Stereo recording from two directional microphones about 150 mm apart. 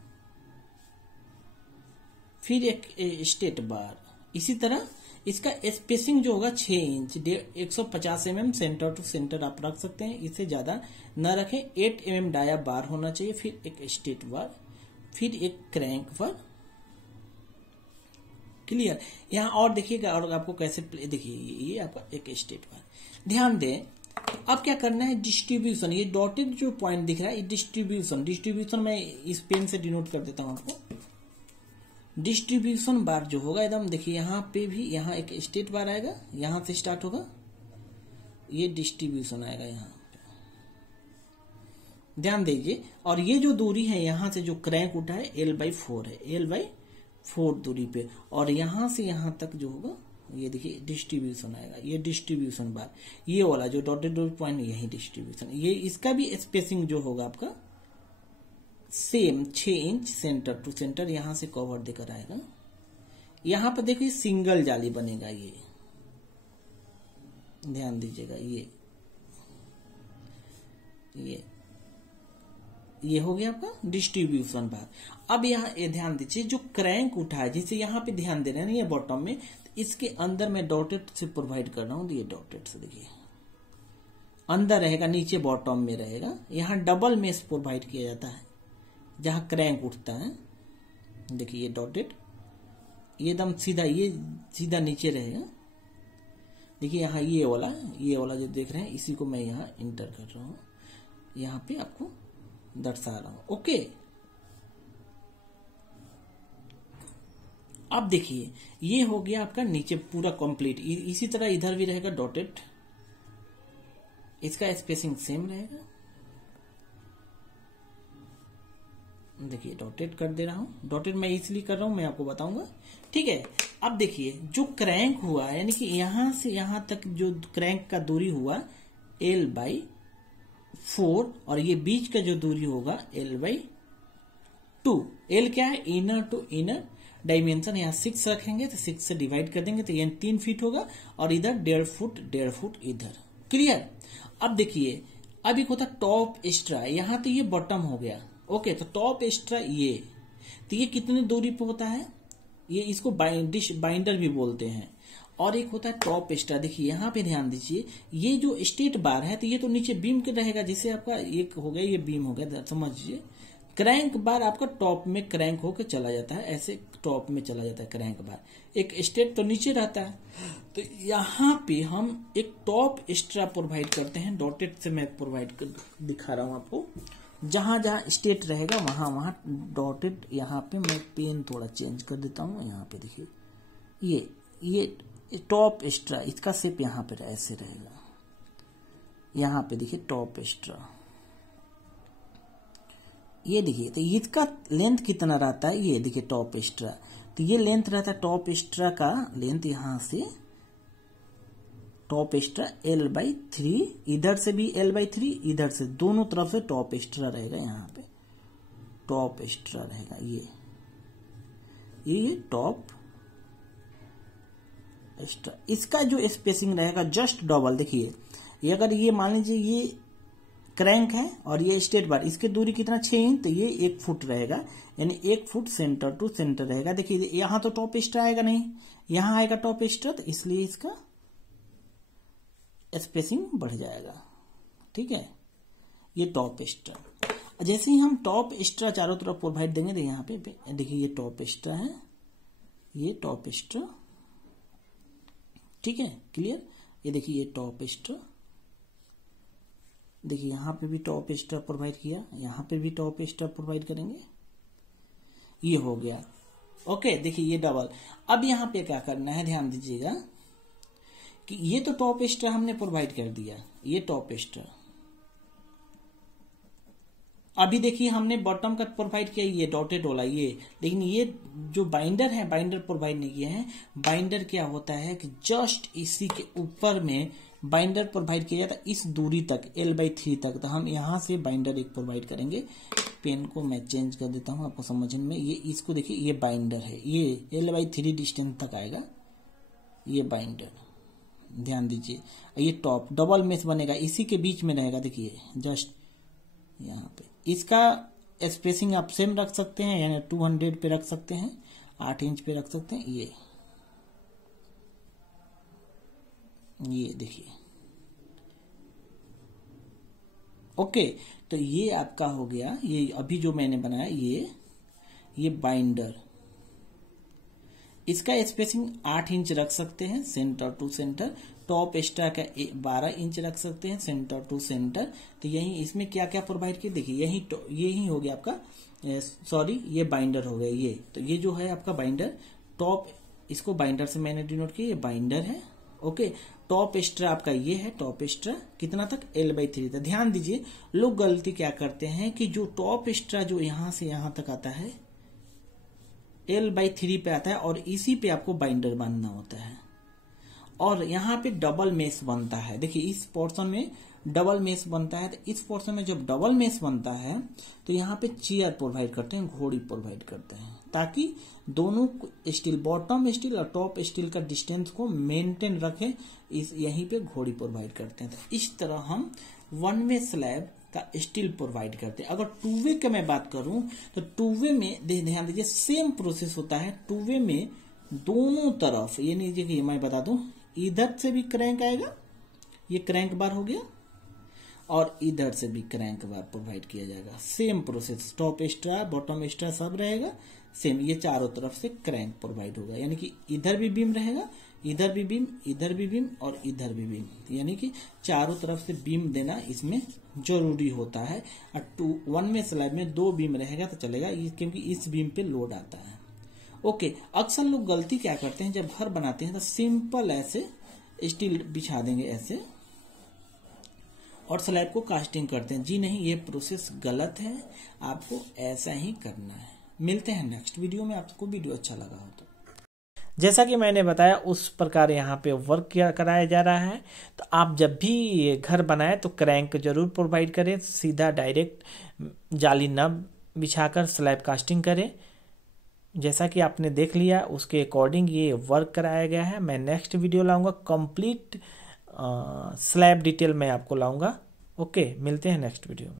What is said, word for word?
फिर एक state bar. इसी तरह इसका स्पेसिंग जो होगा छह इंच, एक सौ पचास M M centre to centre आप रख सकते हैं, इससे ज्यादा न रखें। एट एम एम डाया बार होना चाहिए। फिर एक स्टेट बार, फिर एक क्रैंक बार। क्लियर। यहाँ और देखिएगा और आपको कैसे, देखिए ये आपका एक स्टेट बार। ध्यान दें, अब क्या करना है, डिस्ट्रीब्यूशन। ये डॉटेड जो पॉइंट दिख रहा है ये डिस्ट्रीब्यूशन। डिस्ट्रीब्यूशन मैं इस पेन से डिनोट कर देता हूं आपको। डिस्ट्रीब्यूशन बार जो होगा एकदम देखिए, यहाँ पे भी यहाँ एक स्टेट बार आएगा, यहां से स्टार्ट होगा, ये डिस्ट्रीब्यूशन आएगा यहाँ पे। ध्यान दीजिए। और ये जो दूरी है यहां से जो क्रैंक उठा है एल बाई फोर है, एल बाई फोर दूरी पे। और यहां से यहां तक जो होगा ये देखिए डिस्ट्रीब्यूशन आएगा, ये डिस्ट्रीब्यूशन बार। ये वाला जो डॉटेड पॉइंट यही डिस्ट्रीब्यूशन। ये इसका भी स्पेसिंग जो होगा आपका सेम छह इंच सेंटर टू सेंटर यहां से कवर देकर आएगा। यहां पर देखिए सिंगल जाली बनेगा, ये ध्यान दीजिएगा। ये ये ये हो गया आपका डिस्ट्रीब्यूशन बार। अब यहाँ ये ध्यान दीजिए, जो क्रैंक उठा है, जैसे यहाँ पे ध्यान दे रहे हैं ना ये बॉटम में, तो इसके अंदर मैं डॉटेड से प्रोवाइड कर रहा हूं। ये डॉटेड से देखिए अंदर रहेगा, नीचे बॉटम में रहेगा। यहाँ डबल मेश प्रोवाइड किया जाता है जहां क्रैंक उठता है। देखिए ये डॉटेड, ये एकदम सीधा, ये सीधा नीचे रहेगा। देखिए यहाँ ये वाला, ये वाला जो देख रहे हैं इसी को मैं यहाँ इंटर कर रहा हूं, यहाँ पे आपको दर्शा रहा हूं। ओके। अब देखिए ये हो गया आपका नीचे पूरा कंप्लीट। इसी तरह इधर भी रहेगा डॉटेड, इसका स्पेसिंग सेम रहेगा। देखिए डॉटेड कर दे रहा हूं। डॉटेड मैं इसलिए कर रहा हूं, मैं आपको बताऊंगा, ठीक है। अब देखिए जो क्रैंक हुआ, यानी कि यहां से यहां तक जो क्रैंक का दूरी हुआ एल बाई फोर, और ये बीच का जो दूरी होगा एल बाई टू। एल क्या है, इनर टू इनर डायमेंशन। यहाँ सिक्स रखेंगे तो सिक्स से डिवाइड कर देंगे तो ये तीन फीट होगा, और इधर डेढ़ फुट डेढ़ फुट इधर। क्लियर। अब देखिए अब एक होता टॉप एक्स्ट्रा, यहाँ तो ये बॉटम हो गया। ओके, तो टॉप एक्स्ट्रा ये, तो ये कितनी दूरी पे होता है, ये इसको डिश बाइंडर भी बोलते हैं। और एक होता है टॉप एक्स्ट्रा। देखिए यहाँ पे ध्यान दीजिए, ये जो स्टेट बार है तो ये तो नीचे बीम के रहेगा, जैसे आपका एक हो गया ये बीम हो गया, समझिए। क्रैंक बार आपका टॉप में क्रैंक होकर चला जाता है, ऐसे टॉप में चला जाता है क्रैंक बार। एक स्टेट तो नीचे रहता है, तो यहाँ पे हम एक टॉप एक्स्ट्रा प्रोवाइड करते हैं। डॉटेड से मैं प्रोवाइड कर दिखा रहा हूं आपको। जहां जहां स्टेट रहेगा वहां वहां डॉटेड। यहाँ पे मैं पेन थोड़ा चेंज कर देता हूं। यहाँ पे देखिए ये ये टॉप एक्स्ट्रा, इसका शेप यहाँ पे ऐसे रहेगा। यहाँ पे देखिए टॉप एक्स्ट्रा, ये देखिए तो इसका लेंथ कितना रहता है, ये देखिए टॉप एक्स्ट्रा। तो ये लेंथ रहता है टॉप एक्स्ट्रा का लेंथ, यहां से top extra L by three, इधर से भी एल बाई थ्री, इधर से दोनों तरफ से टॉप एक्स्ट्रा रहेगा। यहाँ पे टॉप एक्स्ट्रा रहेगा, ये ये टॉप एक्स्ट्रा। इसका जो स्पेसिंग रहेगा जस्ट डबल। देखिए ये अगर ये मान लीजिए ये क्रैंक है और ये स्टेट बार, इसकी दूरी कितना छह इंच, तो ये एक फुट रहेगा, यानी एक फुट सेंटर टू सेंटर रहेगा। देखिए यहां तो टॉप एक्स्ट्रा आएगा नहीं, यहां आएगा टॉप एक्स्ट्रा, तो इसलिए इसका स्पेसिंग बढ़ जाएगा। ठीक है, ये टॉप एक्स्ट्रा। जैसे ही हम टॉप एक्स्ट्रा चारों तरफ प्रोवाइड देंगे तो यहाँ पे देखिए ये टॉप एक्स्ट्रा है, ये टॉप स्टर, ठीक है, क्लियर। ये देखिए ये टॉप स्टर, देखिए यहाँ पे भी टॉप स्टर प्रोवाइड किया, यहाँ पे भी टॉप स्टर प्रोवाइड करेंगे, ये हो गया। ओके, देखिए ये डबल। अब यहाँ पे क्या करना है, ध्यान दीजिएगा कि ये तो टॉप स्टर हमने प्रोवाइड कर दिया, ये टॉप स्टर। अभी देखिए हमने बॉटम का प्रोवाइड किया, ये डॉटेड वाला ये, लेकिन ये जो बाइंडर है बाइंडर प्रोवाइड नहीं किया है। बाइंडर क्या होता है कि जस्ट इसी के ऊपर में बाइंडर प्रोवाइड किया जाता है, इस दूरी तक एल बाई थ्री तक। तो हम यहाँ से बाइंडर एक प्रोवाइड करेंगे। पेन को मैं चेंज कर देता हूँ आपको समझने में। ये इसको देखिए, ये बाइंडर है, ये एल बाई थ्री डिस्टेंस तक आएगा, ये बाइंडर, ध्यान दीजिए। ये टॉप डबल मेश बनेगा, इसी के बीच में रहेगा, देखिए जस्ट यहाँ पे। इसका स्पेसिंग आप सेम रख सकते हैं, यानी टू हंड्रेड पे रख सकते हैं, आठ इंच पे रख सकते हैं। ये ये देखिए, ओके। तो ये आपका हो गया, ये अभी जो मैंने बनाया ये ये बाइंडर। इसका स्पेसिंग आठ इंच रख सकते हैं centre to centre. Top extra का बारह इंच रख सकते हैं सेंटर टू सेंटर। तो यही इसमें क्या क्या प्रोवाइड किया, देखिए यही यही हो गया आपका, सॉरी ये बाइंडर हो गया ये। तो ये जो है आपका बाइंडर टॉप, इसको बाइंडर से मैंने डिनोट किया, ये बाइंडर है। ओके, टॉप एक्स्ट्रा आपका ये है, टॉप एक्स्ट्रा कितना तक, एल बाई थ्री तक। ध्यान दीजिए, लोग गलती क्या करते हैं कि जो टॉप एक्स्ट्रा जो यहां से यहां तक आता है एल बाई थ्री पे आता है, और इसी पे आपको बाइंडर बांधना होता है, और यहाँ पे डबल मेश बनता है। देखिए इस पोर्शन में डबल मेश बनता है। तो इस पोर्शन में जब डबल मेश बनता है तो यहाँ पे चेयर प्रोवाइड करते हैं, घोड़ी प्रोवाइड करते हैं, ताकि दोनों स्टील, बॉटम स्टील और टॉप स्टील का डिस्टेंस को मेंटेन रखे। इस यहीं पे घोड़ी प्रोवाइड करते हैं। तो इस तरह हम वन वे स्लैब का स्टील प्रोवाइड करते हैं। अगर टू वे की मैं बात करूं तो टू वे में ध्यान दीजिए सेम प्रोसेस होता है। टू वे में दोनों तरफ, ये नहीं कि मैं बता दूं, इधर से भी क्रैंक आएगा, ये क्रैंक बार हो गया, और इधर से भी क्रैंक बार प्रोवाइड किया जाएगा। Same process, top extra bottom extra सब रहेगा सेम। ये चारों तरफ से क्रैंक प्रोवाइड होगा, यानी कि इधर भी बीम रहेगा, इधर भी बीम, इधर भी बीम और इधर भी बीम, यानी कि चारों तरफ से बीम देना इसमें जरूरी होता है। और टू वन में स्लैब में दो बीम रहेगा तो चलेगा, क्योंकि इस बीम पे लोड आता है। ओके, अक्सर लोग गलती क्या करते हैं, जब घर बनाते हैं तो सिंपल ऐसे स्टील बिछा देंगे ऐसे और स्लैब को कास्टिंग करते हैं। जी नहीं, ये प्रोसेस गलत है, आपको ऐसा ही करना है। मिलते हैं नेक्स्ट वीडियो में। आपको वीडियो अच्छा लगा हो तो जैसा कि मैंने बताया उस प्रकार यहाँ पे वर्क कराया जा रहा है। तो आप जब भी घर बनाएं तो क्रैंक जरूर प्रोवाइड करें, सीधा डायरेक्ट जाली न बिछाकर स्लैब कास्टिंग करें। जैसा कि आपने देख लिया उसके अकॉर्डिंग ये वर्क कराया गया है। मैं नेक्स्ट वीडियो लाऊंगा, कंप्लीट स्लैब डिटेल में आपको लाऊंगा। ओके, मिलते हैं नेक्स्ट वीडियो में।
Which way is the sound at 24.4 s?
40° left (ahead or behind).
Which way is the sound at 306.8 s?
35° left (ahead or behind).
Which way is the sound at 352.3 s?
40° left (ahead or behind).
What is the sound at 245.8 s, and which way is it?
Speech, 30° left (ahead or behind).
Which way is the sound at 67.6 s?
45° left (ahead or behind).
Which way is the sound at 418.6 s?
45° left (ahead or behind).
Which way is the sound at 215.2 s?
20° left (ahead or behind).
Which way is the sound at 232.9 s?
25° left (ahead or behind).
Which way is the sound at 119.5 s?
40° left (ahead or behind).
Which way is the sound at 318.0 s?
45° left (ahead or behind).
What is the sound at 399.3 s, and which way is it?
Speech, 40° left (ahead or behind).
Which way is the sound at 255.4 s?
25° left (ahead or behind).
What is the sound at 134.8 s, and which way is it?
Speech, 45° left (ahead or behind).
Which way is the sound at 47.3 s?
45° left (ahead or behind).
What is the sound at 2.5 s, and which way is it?
Speech, 40° left (ahead or behind).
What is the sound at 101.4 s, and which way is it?
Speech, 45° left (ahead or behind).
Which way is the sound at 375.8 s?
40° left (ahead or behind).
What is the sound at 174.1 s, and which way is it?
Speech, 55° left (ahead or behind).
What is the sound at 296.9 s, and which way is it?
Speech, 35° left (ahead or behind).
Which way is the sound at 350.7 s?
45° left (ahead or behind).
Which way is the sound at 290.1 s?
35° left (ahead or behind).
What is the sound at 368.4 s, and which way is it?
Speech, 45° left (ahead or behind).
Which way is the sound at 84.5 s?
40° left (ahead or behind).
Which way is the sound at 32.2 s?
40° left (ahead or behind).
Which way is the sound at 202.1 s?
15° left (ahead or behind).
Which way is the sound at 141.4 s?
45° left (ahead or behind).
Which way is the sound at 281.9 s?
35° left (ahead or behind).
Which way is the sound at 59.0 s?
45° left (ahead or behind).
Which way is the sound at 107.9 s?
45° left (ahead or behind).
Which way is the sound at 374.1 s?
35° left (ahead or behind).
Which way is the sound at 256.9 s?
45° left (ahead or behind).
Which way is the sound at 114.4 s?
45° left (ahead or behind).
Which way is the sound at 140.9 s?
40° left (ahead or behind).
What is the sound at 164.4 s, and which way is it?
Speech, 40° left (ahead or behind).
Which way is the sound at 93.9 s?
40° left (ahead or behind).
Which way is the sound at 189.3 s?
20° left (ahead or behind).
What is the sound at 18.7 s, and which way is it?
Speech, 40° left (ahead or behind).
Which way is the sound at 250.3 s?
25° left (ahead or behind).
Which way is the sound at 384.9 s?
45° left (ahead or behind).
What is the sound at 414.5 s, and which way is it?
Speech, 50° left (ahead or behind).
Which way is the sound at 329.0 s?
35° left (ahead or behind).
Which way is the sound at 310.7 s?
35° left (ahead or behind).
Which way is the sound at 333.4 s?
40° left (ahead or behind).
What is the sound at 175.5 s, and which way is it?
Speech, 25° left (ahead or behind).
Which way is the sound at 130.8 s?
45° left (ahead or behind).